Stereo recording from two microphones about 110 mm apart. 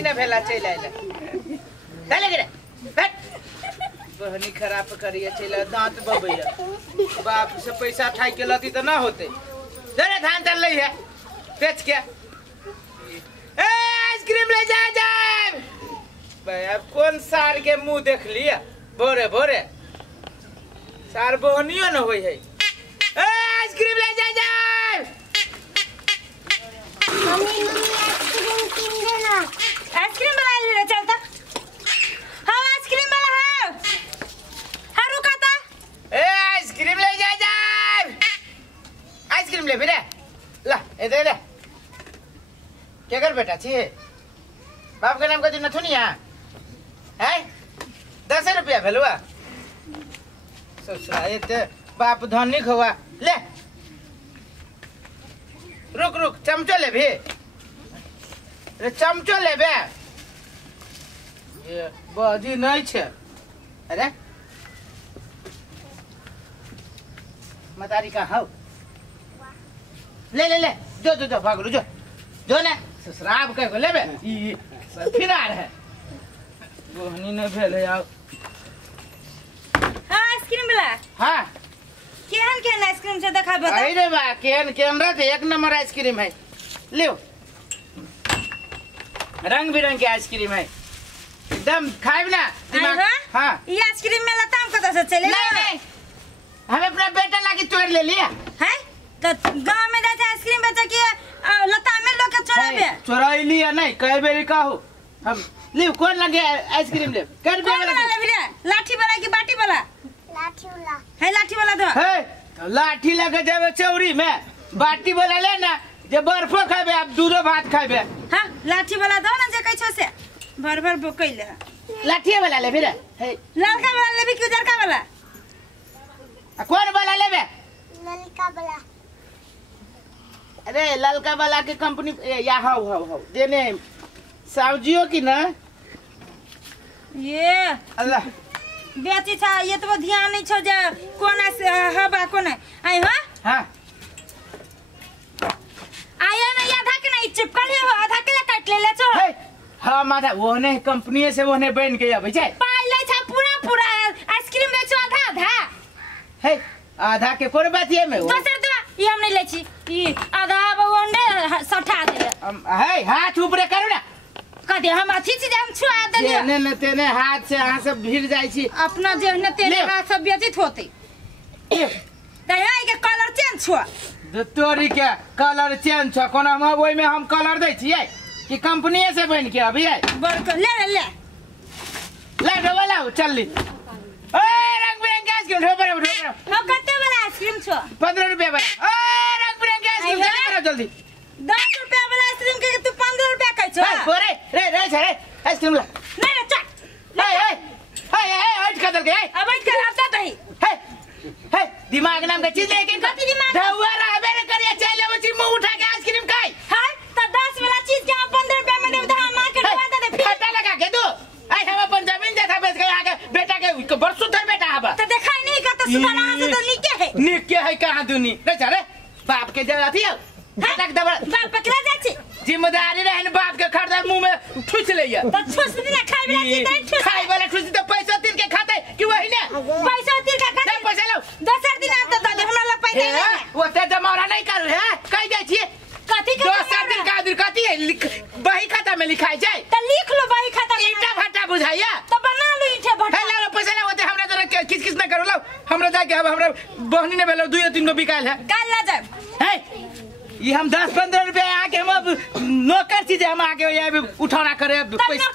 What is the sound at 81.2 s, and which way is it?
Speech, 10° left (ahead or behind).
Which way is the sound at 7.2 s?
Centre (ahead or behind).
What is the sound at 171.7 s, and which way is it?
Speech, 50° right (ahead or behind).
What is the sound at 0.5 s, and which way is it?
Speech, centre (ahead or behind).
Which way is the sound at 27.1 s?
20° right (ahead or behind).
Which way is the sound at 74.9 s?
15° left (ahead or behind).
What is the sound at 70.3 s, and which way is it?
A man's voice, centre (ahead or behind).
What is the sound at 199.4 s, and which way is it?
A woman's voice, centre (ahead or behind).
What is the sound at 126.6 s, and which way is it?
A woman's voice, 5° left (ahead or behind).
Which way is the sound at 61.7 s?
5° left (ahead or behind).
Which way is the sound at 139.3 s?
Centre (ahead or behind).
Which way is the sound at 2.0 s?
Centre (ahead or behind).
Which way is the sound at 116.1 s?
5° left (ahead or behind).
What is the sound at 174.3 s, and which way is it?
A man's voice, 10° left (ahead or behind).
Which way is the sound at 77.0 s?
10° left (ahead or behind).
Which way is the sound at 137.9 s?
10° left (ahead or behind).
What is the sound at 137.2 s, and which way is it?
A woman's voice, 5° right (ahead or behind).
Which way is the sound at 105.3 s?
5° left (ahead or behind).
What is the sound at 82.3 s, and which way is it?
A woman's voice, centre (ahead or behind).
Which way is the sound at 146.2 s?
Centre (ahead or behind).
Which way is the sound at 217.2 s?
5° left (ahead or behind).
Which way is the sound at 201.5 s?
10° left (ahead or behind).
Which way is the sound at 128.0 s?
5° right (ahead or behind).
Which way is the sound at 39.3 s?
Centre (ahead or behind).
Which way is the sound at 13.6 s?
Centre (ahead or behind).